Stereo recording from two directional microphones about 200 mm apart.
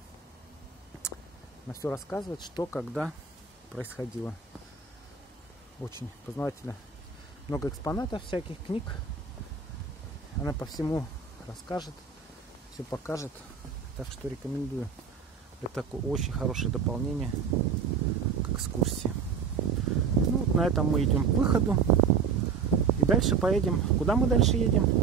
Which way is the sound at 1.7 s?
10° left (ahead or behind).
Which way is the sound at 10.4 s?
20° left (ahead or behind).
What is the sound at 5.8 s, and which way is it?
Speech, 10° left (ahead or behind).